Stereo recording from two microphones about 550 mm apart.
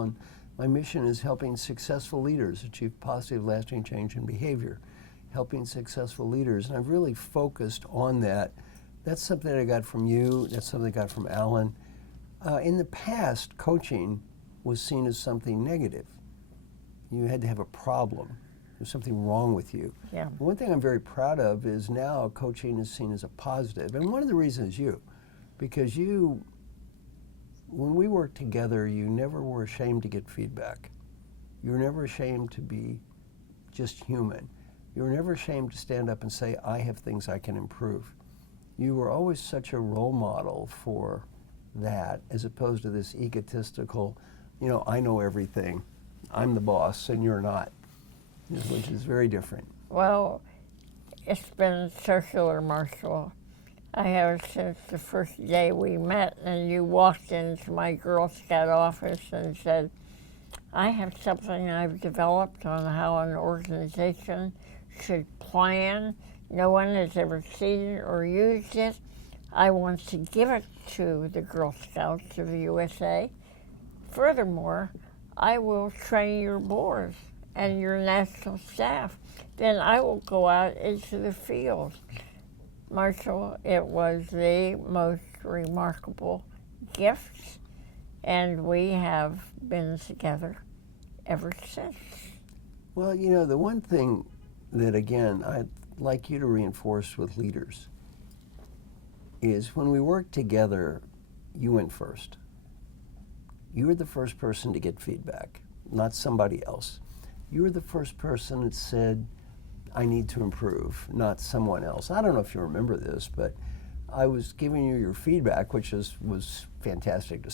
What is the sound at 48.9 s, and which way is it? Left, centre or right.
Speech, left.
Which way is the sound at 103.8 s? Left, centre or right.
Left.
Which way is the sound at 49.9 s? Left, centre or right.
Right.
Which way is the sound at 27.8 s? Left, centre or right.
Left.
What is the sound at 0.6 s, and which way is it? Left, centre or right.
Speech, left.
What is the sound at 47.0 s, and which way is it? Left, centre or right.
Speech, left.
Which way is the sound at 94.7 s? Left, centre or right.
Left.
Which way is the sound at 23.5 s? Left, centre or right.
Left.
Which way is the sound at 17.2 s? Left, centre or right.
Left.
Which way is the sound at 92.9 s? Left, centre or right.
Left.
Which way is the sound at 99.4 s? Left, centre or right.
Left.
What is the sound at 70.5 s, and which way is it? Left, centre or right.
Speech, right.